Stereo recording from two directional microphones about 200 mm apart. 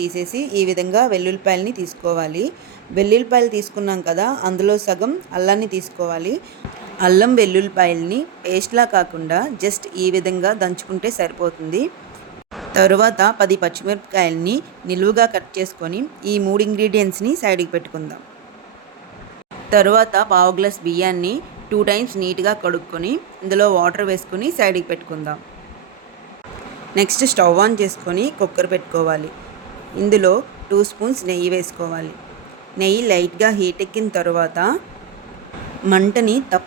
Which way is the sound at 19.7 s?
45° right (ahead or behind).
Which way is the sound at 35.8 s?
40° right (ahead or behind).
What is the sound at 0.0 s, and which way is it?
A woman's voice, 50° right (ahead or behind).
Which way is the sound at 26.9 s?
50° right (ahead or behind).